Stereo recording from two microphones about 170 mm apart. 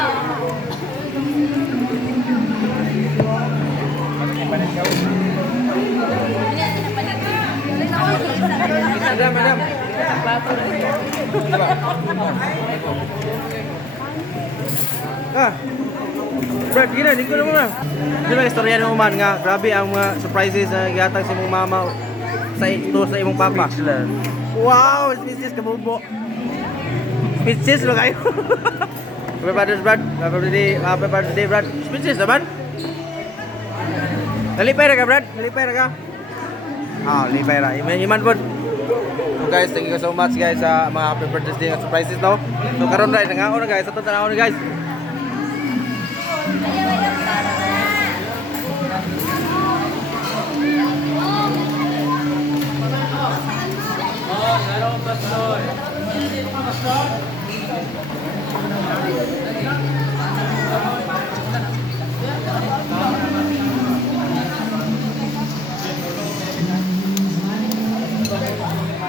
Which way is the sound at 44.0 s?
5° left (ahead or behind).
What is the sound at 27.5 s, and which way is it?
Speech, 15° left (ahead or behind).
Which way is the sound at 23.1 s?
10° left (ahead or behind).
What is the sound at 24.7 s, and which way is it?
Speech, 20° left (ahead or behind).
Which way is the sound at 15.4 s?
25° left (ahead or behind).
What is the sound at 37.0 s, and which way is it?
Speech, 20° left (ahead or behind).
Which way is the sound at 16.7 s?
15° left (ahead or behind).